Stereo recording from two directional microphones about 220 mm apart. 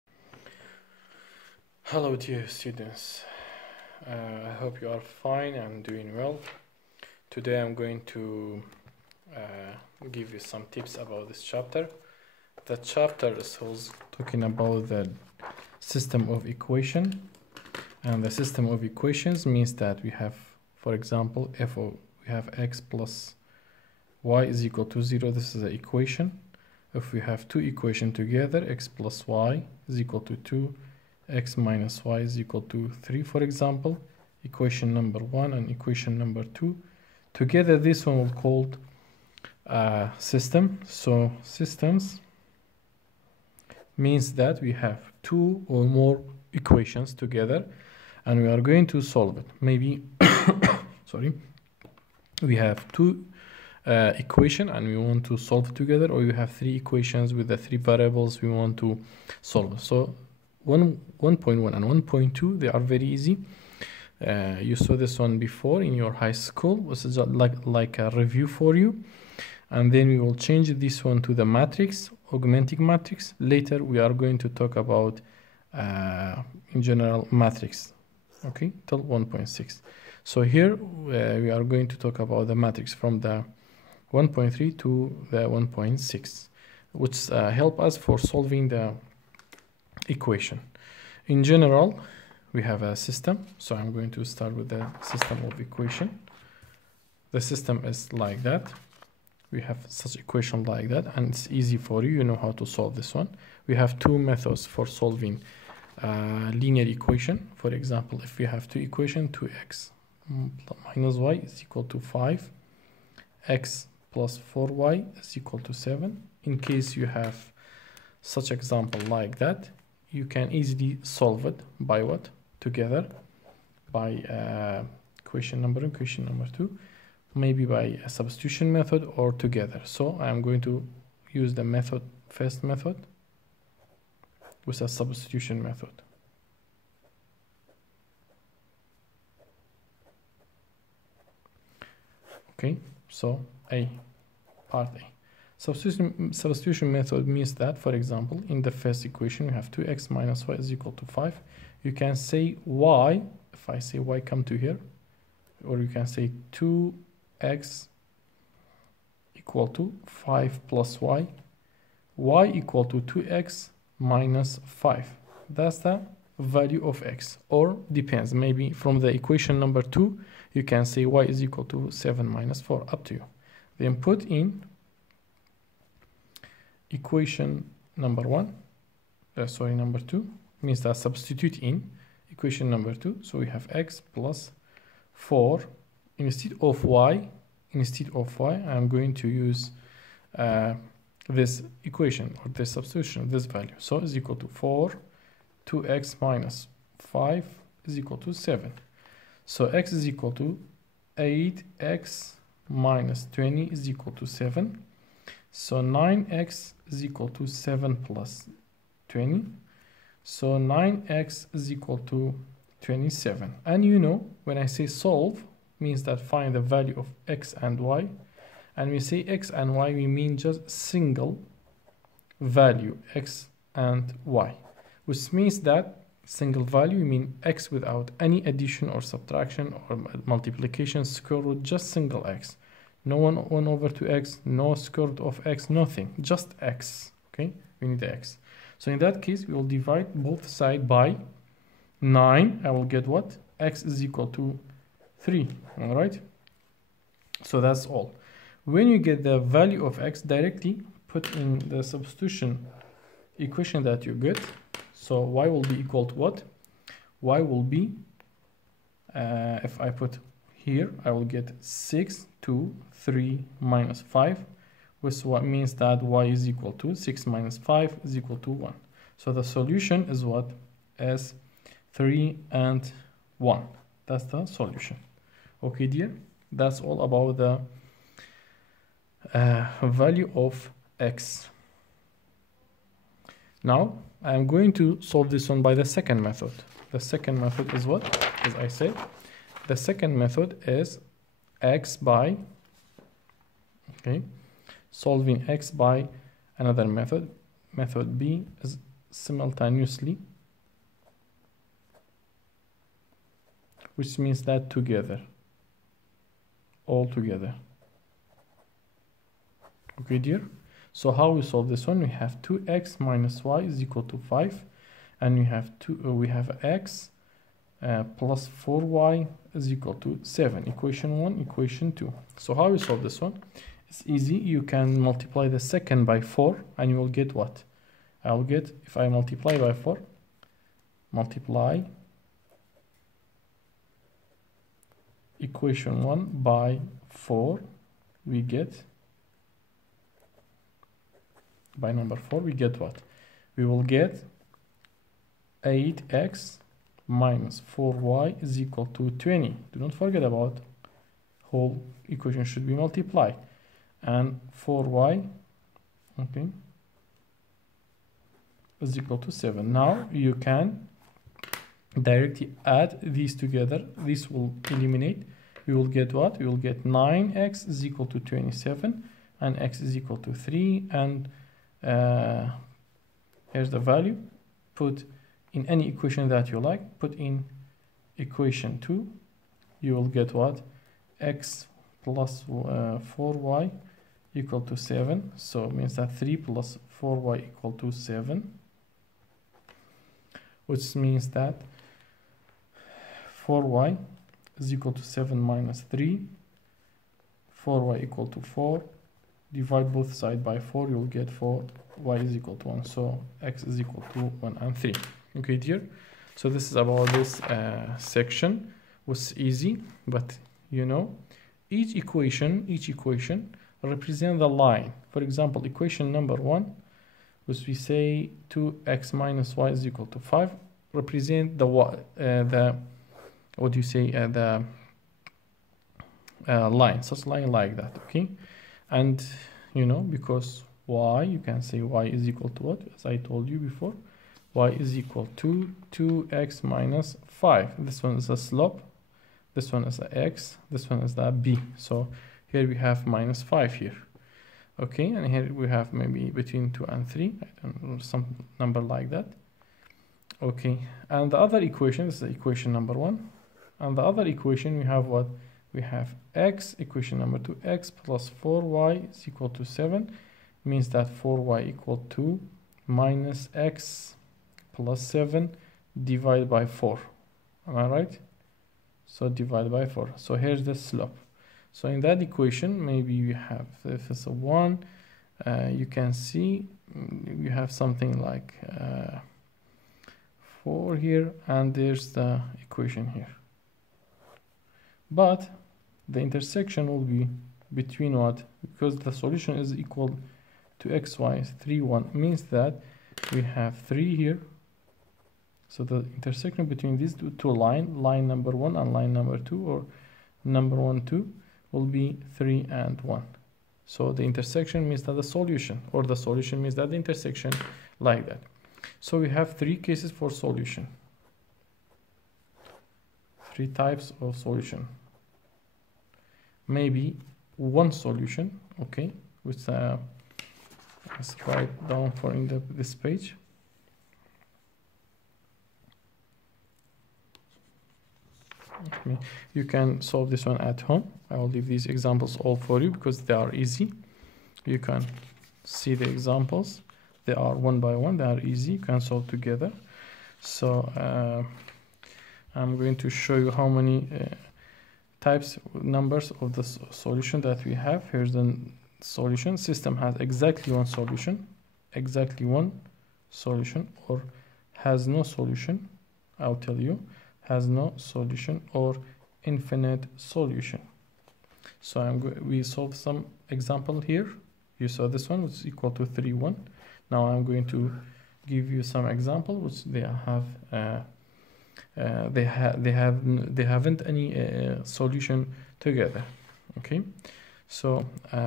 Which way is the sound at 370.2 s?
35° left (ahead or behind).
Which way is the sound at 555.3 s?
40° left (ahead or behind).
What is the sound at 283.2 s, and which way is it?
Speech, 45° left (ahead or behind).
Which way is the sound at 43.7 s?
45° left (ahead or behind).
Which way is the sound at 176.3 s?
40° left (ahead or behind).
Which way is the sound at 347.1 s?
35° left (ahead or behind).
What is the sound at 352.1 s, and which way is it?
Speech, 35° left (ahead or behind).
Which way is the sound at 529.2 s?
45° left (ahead or behind).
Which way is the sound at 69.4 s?
45° left (ahead or behind).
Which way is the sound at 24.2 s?
45° left (ahead or behind).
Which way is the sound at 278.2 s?
45° left (ahead or behind).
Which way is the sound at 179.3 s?
40° left (ahead or behind).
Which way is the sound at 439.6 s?
35° left (ahead or behind).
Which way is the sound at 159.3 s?
40° left (ahead or behind).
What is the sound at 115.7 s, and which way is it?
Speech, 35° left (ahead or behind).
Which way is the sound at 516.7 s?
40° left (ahead or behind).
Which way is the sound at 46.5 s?
45° left (ahead or behind).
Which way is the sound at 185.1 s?
40° left (ahead or behind).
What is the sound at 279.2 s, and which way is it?
Speech, 45° left (ahead or behind).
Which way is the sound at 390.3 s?
40° left (ahead or behind).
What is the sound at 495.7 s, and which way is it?
Speech, 35° left (ahead or behind).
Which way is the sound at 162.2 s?
40° left (ahead or behind).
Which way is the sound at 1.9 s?
45° left (ahead or behind).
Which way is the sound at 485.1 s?
40° left (ahead or behind).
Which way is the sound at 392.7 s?
35° left (ahead or behind).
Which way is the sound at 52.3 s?
45° left (ahead or behind).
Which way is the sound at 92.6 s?
45° left (ahead or behind).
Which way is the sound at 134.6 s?
40° left (ahead or behind).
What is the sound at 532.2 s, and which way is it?
Speech, 45° left (ahead or behind).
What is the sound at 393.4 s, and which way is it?
Speech, 35° left (ahead or behind).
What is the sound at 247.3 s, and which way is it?
Speech, 45° left (ahead or behind).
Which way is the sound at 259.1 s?
40° left (ahead or behind).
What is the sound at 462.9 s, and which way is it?
Speech, 40° left (ahead or behind).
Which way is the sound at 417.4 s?
35° left (ahead or behind).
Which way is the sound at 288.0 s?
30° left (ahead or behind).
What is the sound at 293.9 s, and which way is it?
Speech, 45° left (ahead or behind).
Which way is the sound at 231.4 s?
40° left (ahead or behind).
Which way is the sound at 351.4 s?
35° left (ahead or behind).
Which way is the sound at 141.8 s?
40° left (ahead or behind).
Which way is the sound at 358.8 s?
35° left (ahead or behind).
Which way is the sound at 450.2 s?
45° left (ahead or behind).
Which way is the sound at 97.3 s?
45° left (ahead or behind).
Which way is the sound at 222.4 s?
40° left (ahead or behind).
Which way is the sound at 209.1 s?
40° left (ahead or behind).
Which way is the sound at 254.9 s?
40° left (ahead or behind).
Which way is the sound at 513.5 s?
40° left (ahead or behind).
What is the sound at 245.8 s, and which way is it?
Speech, 40° left (ahead or behind).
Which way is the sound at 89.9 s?
45° left (ahead or behind).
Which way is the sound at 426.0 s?
45° left (ahead or behind).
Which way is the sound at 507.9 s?
45° left (ahead or behind).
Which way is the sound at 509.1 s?
45° left (ahead or behind).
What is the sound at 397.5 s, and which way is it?
Speech, 35° left (ahead or behind).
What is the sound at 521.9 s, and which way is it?
Speech, 45° left (ahead or behind).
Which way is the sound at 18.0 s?
45° left (ahead or behind).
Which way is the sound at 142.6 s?
40° left (ahead or behind).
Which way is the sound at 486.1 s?
40° left (ahead or behind).